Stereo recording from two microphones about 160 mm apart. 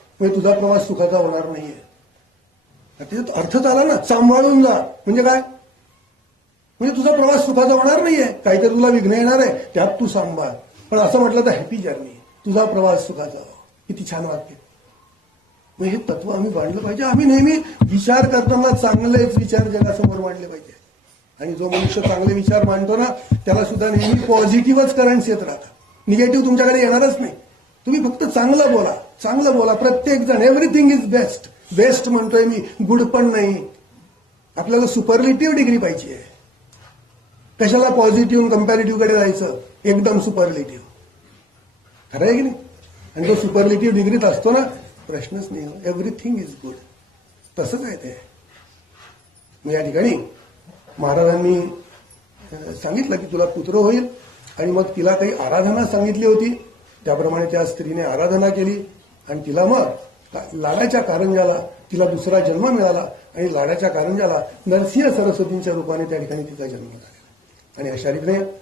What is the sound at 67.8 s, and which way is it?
A man's voice, 65° right (ahead or behind).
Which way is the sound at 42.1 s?
70° right (ahead or behind).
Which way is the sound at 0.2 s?
65° right (ahead or behind).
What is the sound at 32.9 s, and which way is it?
A man's voice, 60° right (ahead or behind).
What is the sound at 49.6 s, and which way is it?
A man's voice, 65° right (ahead or behind).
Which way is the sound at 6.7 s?
65° right (ahead or behind).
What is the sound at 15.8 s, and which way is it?
A man's voice, 65° right (ahead or behind).